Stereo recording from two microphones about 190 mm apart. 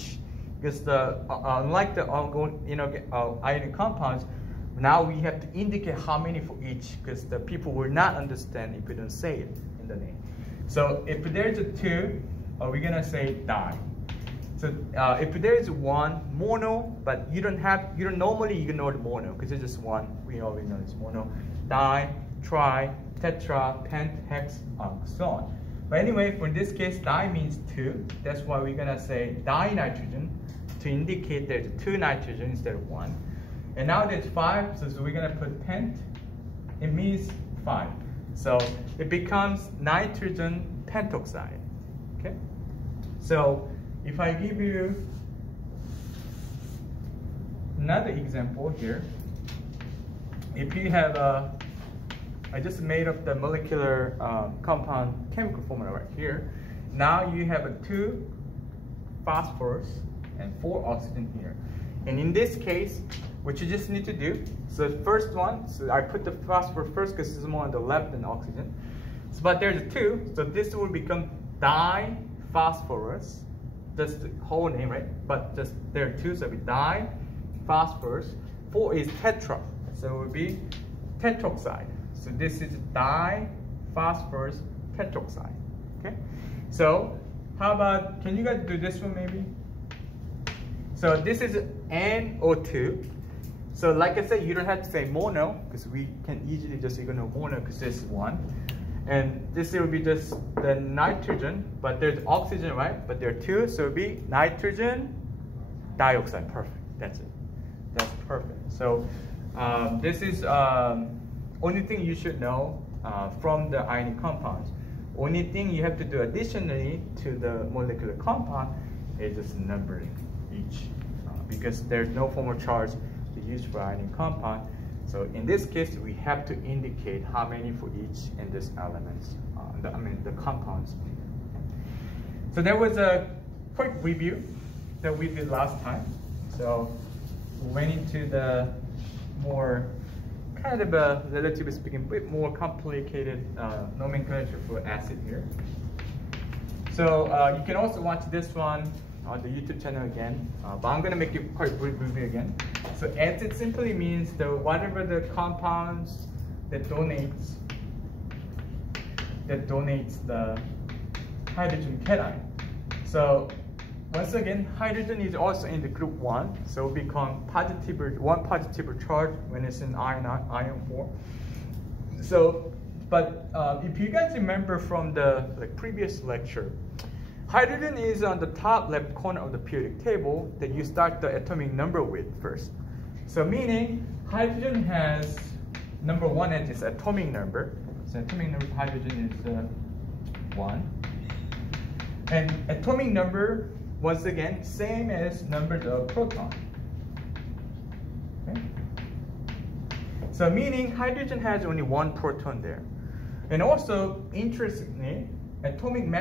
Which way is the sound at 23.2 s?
Centre (ahead or behind).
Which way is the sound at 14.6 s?
Centre (ahead or behind).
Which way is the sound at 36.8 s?
5° left (ahead or behind).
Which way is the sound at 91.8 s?
5° right (ahead or behind).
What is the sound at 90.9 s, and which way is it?
A man's voice, centre (ahead or behind).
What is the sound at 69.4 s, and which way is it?
Speech, 5° right (ahead or behind).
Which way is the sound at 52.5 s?
5° right (ahead or behind).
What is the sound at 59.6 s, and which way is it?
Speech, 10° right (ahead or behind).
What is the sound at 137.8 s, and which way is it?
Speech, centre (ahead or behind).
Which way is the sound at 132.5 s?
5° right (ahead or behind).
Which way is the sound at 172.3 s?
Centre (ahead or behind).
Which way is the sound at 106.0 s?
10° right (ahead or behind).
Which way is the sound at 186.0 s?
5° left (ahead or behind).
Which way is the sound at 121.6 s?
15° right (ahead or behind).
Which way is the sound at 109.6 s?
Centre (ahead or behind).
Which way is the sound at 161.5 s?
5° left (ahead or behind).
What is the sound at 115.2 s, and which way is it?
A man's voice, 15° right (ahead or behind).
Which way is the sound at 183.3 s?
5° left (ahead or behind).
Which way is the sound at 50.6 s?
5° right (ahead or behind).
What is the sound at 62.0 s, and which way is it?
Speech, 10° right (ahead or behind).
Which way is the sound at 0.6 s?
Centre (ahead or behind).